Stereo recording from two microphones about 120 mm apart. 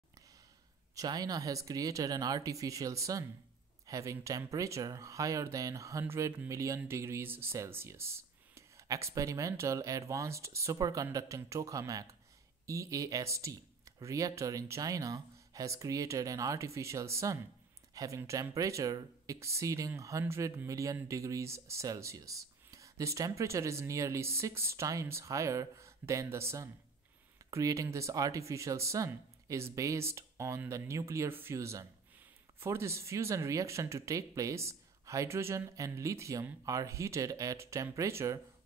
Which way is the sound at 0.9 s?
30° right (ahead or behind).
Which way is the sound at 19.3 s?
25° right (ahead or behind).